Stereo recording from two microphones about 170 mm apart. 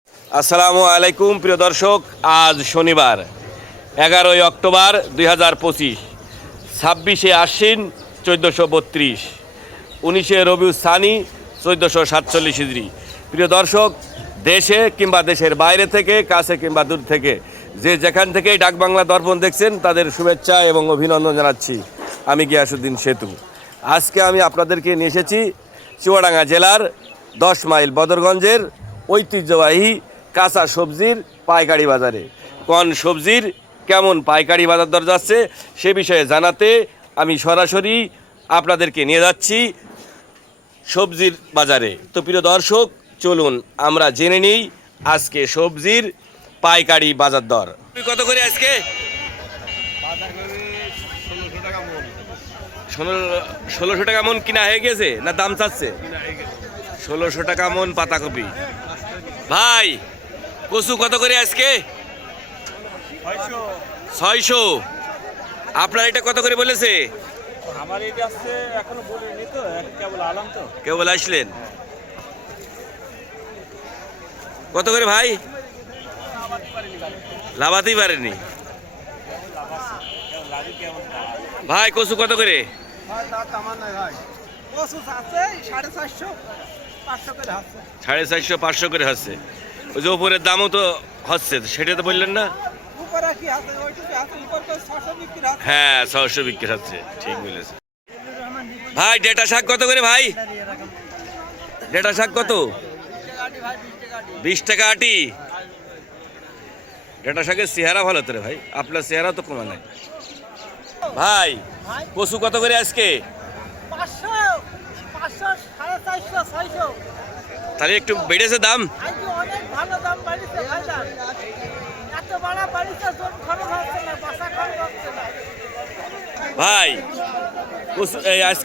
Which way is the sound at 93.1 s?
35° right (ahead or behind).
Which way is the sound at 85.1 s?
20° right (ahead or behind).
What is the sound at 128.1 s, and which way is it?
A man's voice, 5° right (ahead or behind).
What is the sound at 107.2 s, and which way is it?
A man's voice, 5° left (ahead or behind).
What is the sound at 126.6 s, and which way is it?
A man's voice, 5° right (ahead or behind).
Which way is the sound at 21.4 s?
15° right (ahead or behind).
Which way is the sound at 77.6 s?
10° right (ahead or behind).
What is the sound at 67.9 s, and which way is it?
Speech, 20° left (ahead or behind).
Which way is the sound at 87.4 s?
65° right (ahead or behind).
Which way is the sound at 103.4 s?
Centre (ahead or behind).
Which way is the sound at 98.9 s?
Centre (ahead or behind).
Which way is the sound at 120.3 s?
5° right (ahead or behind).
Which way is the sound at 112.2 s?
5° left (ahead or behind).